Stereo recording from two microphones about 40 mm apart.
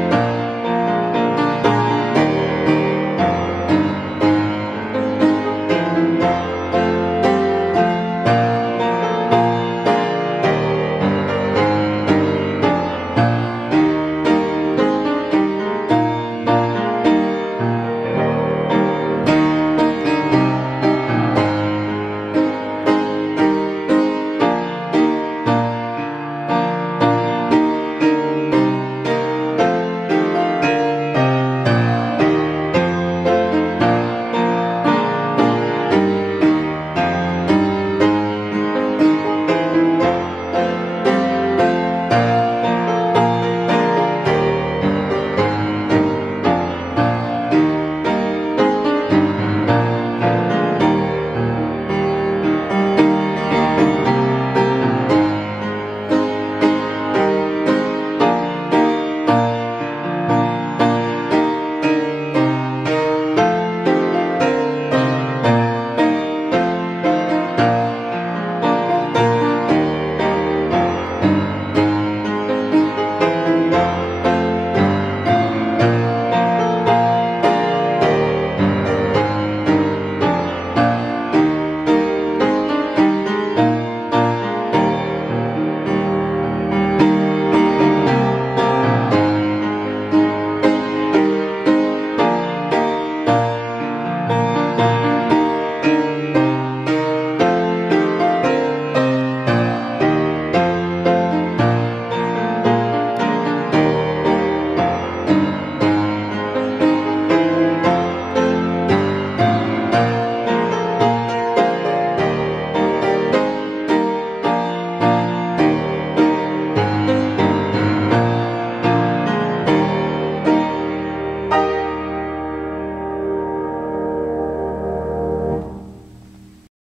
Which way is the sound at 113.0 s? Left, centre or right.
Centre.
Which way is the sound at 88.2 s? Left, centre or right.
Centre.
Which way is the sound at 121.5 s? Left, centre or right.
Centre.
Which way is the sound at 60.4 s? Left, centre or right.
Left.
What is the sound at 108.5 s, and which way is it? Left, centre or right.
Music, centre.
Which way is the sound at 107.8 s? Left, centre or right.
Centre.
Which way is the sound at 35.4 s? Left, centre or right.
Centre.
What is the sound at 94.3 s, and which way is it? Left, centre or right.
Music, centre.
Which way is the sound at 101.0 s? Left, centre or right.
Centre.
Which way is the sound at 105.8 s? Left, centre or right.
Centre.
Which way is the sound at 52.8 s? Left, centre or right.
Centre.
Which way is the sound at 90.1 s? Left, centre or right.
Centre.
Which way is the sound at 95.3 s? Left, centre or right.
Centre.